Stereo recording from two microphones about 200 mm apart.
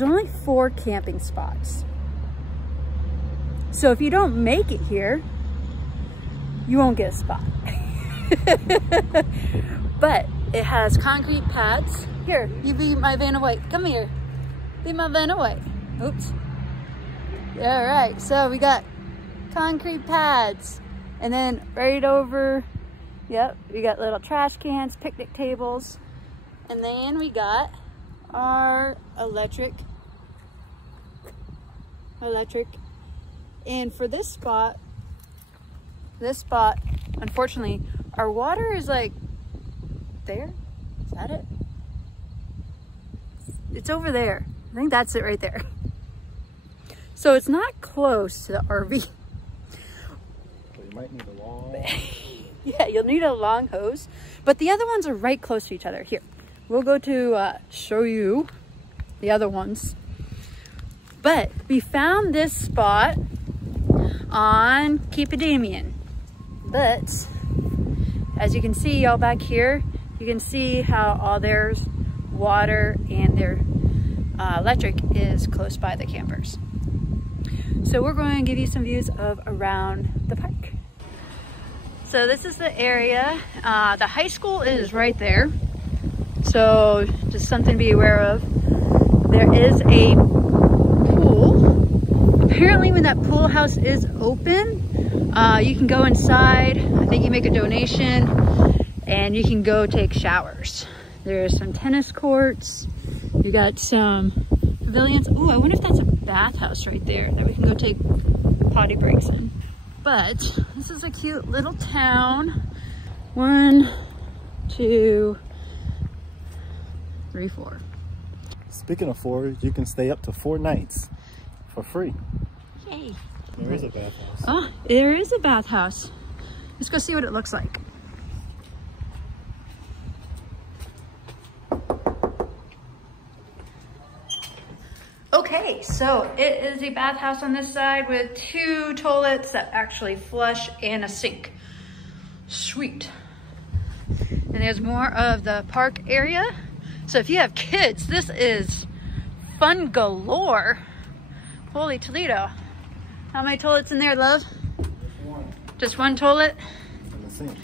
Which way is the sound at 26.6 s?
25° right (ahead or behind).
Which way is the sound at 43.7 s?
15° right (ahead or behind).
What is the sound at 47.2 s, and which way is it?
Speech, 5° right (ahead or behind).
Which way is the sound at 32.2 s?
35° right (ahead or behind).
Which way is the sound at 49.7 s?
15° right (ahead or behind).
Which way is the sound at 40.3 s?
15° right (ahead or behind).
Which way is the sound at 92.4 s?
5° right (ahead or behind).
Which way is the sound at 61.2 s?
Centre (ahead or behind).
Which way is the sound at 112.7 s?
20° right (ahead or behind).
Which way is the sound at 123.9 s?
25° right (ahead or behind).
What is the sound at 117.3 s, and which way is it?
Speech, 20° right (ahead or behind).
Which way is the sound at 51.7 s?
Centre (ahead or behind).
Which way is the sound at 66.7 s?
15° left (ahead or behind).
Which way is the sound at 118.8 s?
15° right (ahead or behind).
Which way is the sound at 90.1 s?
Centre (ahead or behind).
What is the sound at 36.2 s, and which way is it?
Speech, 15° right (ahead or behind).